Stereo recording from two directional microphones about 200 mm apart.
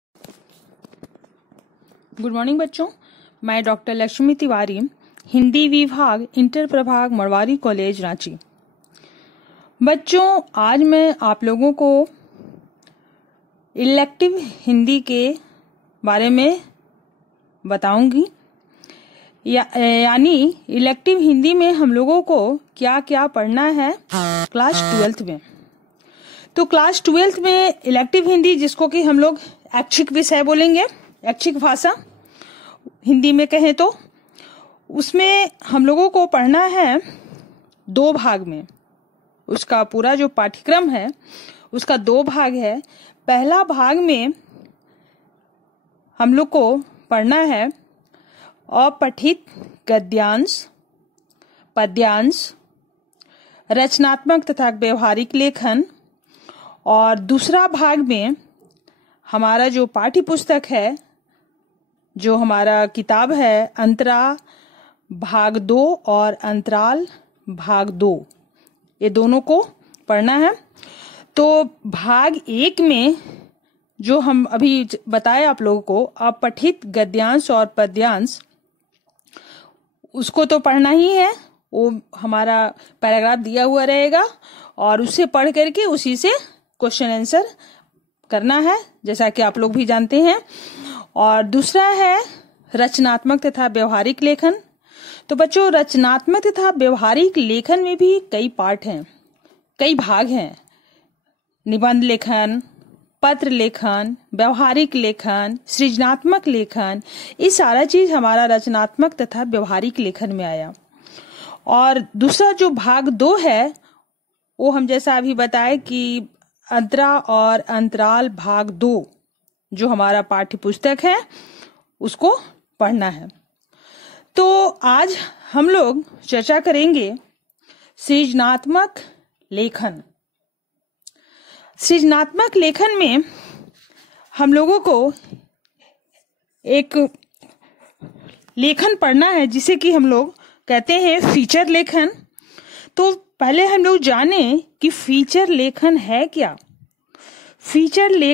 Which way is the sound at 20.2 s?
50° left (ahead or behind).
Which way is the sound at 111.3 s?
45° left (ahead or behind).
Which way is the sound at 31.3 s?
55° left (ahead or behind).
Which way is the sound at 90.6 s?
40° left (ahead or behind).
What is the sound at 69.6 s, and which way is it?
Speech, 35° left (ahead or behind).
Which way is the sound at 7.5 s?
60° left (ahead or behind).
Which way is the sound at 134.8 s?
55° left (ahead or behind).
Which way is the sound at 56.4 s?
45° left (ahead or behind).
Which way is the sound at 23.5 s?
20° left (ahead or behind).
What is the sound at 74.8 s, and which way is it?
Speech, 25° left (ahead or behind).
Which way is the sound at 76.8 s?
25° left (ahead or behind).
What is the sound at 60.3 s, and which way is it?
A woman's voice, 30° left (ahead or behind).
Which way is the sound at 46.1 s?
45° left (ahead or behind).